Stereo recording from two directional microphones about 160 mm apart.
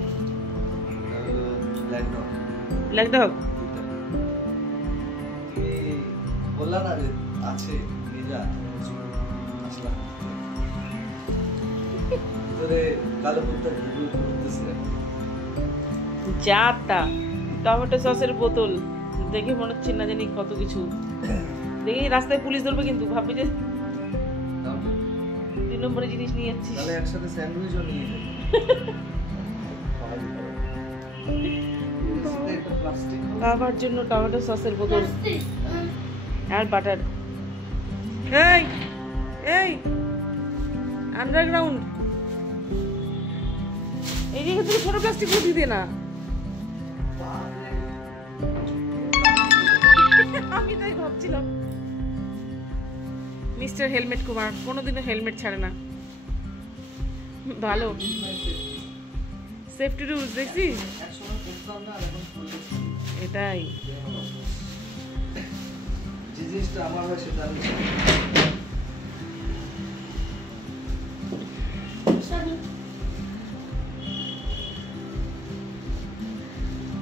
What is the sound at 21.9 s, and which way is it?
Speech, 5° right (ahead or behind).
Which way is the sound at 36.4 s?
15° right (ahead or behind).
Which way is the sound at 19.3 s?
10° right (ahead or behind).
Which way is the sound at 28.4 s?
5° right (ahead or behind).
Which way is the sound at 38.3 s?
15° right (ahead or behind).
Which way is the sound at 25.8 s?
5° right (ahead or behind).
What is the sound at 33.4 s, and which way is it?
Speech, 20° right (ahead or behind).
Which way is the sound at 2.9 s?
20° right (ahead or behind).